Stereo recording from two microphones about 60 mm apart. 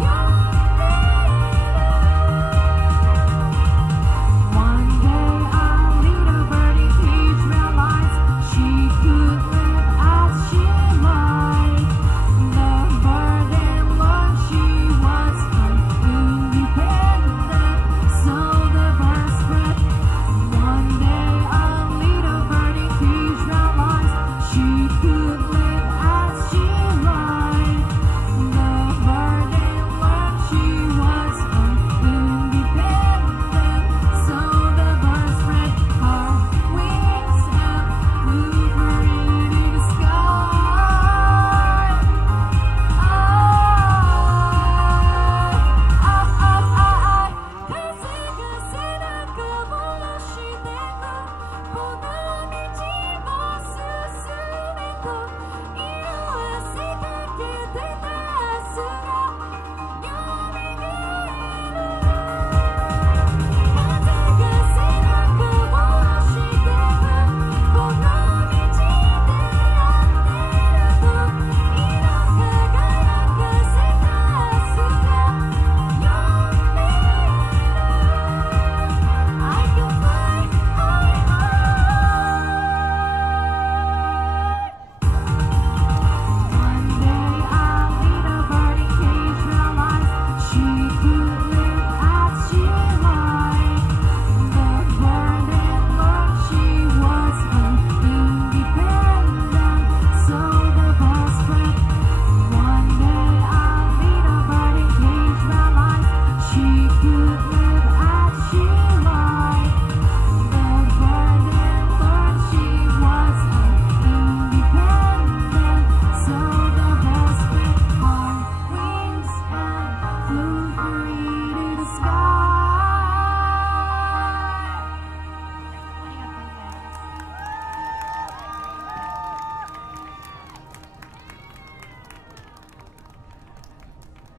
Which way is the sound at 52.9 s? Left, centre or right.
Right.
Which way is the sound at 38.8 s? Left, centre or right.
Right.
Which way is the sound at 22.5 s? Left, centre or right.
Right.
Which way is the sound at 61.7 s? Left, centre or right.
Right.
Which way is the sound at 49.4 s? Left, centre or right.
Right.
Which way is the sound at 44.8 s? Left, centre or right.
Right.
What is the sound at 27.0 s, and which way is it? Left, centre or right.
Music, right.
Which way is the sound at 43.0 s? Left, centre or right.
Right.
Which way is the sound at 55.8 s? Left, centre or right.
Right.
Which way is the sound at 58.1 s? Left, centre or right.
Right.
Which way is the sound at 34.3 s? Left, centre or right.
Right.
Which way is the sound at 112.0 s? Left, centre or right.
Right.